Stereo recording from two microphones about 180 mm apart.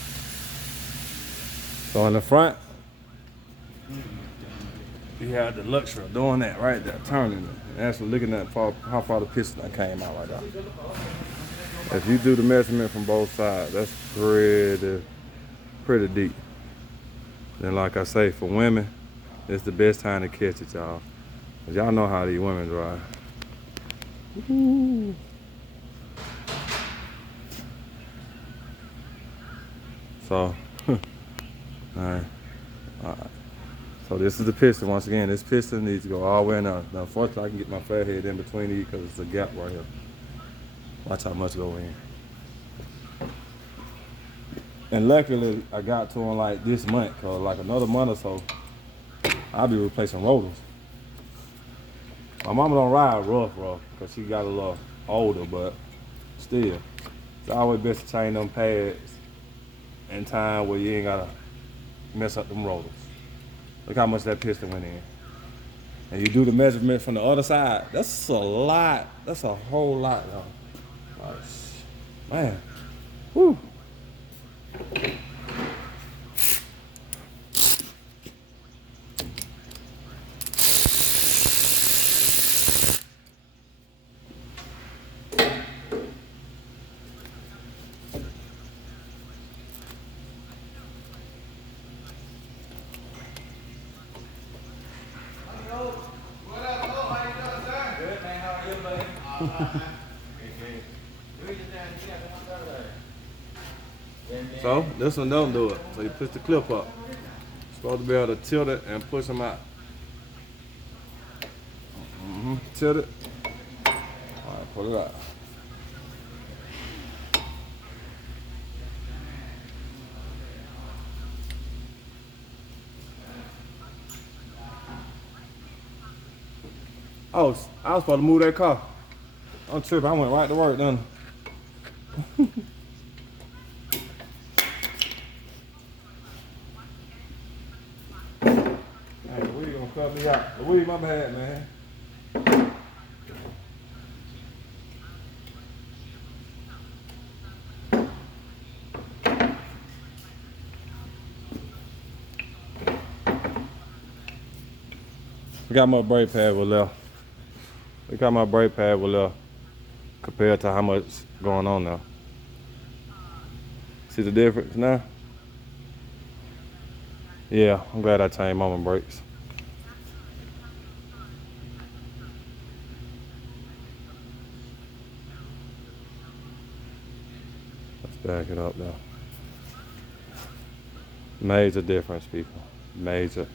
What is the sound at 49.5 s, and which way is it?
Speech, 25° right (ahead or behind).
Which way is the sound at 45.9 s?
20° right (ahead or behind).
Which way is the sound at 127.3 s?
5° left (ahead or behind).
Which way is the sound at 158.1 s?
5° right (ahead or behind).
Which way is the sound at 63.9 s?
15° right (ahead or behind).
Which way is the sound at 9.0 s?
15° right (ahead or behind).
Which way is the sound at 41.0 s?
30° right (ahead or behind).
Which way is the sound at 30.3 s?
5° left (ahead or behind).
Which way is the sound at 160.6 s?
5° right (ahead or behind).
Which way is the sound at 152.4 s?
55° left (ahead or behind).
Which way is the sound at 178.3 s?
5° right (ahead or behind).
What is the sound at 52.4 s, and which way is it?
Speech, 15° right (ahead or behind).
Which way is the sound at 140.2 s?
35° left (ahead or behind).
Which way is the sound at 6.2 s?
10° right (ahead or behind).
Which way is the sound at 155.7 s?
35° right (ahead or behind).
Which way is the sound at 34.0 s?
15° right (ahead or behind).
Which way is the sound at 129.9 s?
25° right (ahead or behind).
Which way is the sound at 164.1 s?
Centre (ahead or behind).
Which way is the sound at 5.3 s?
5° left (ahead or behind).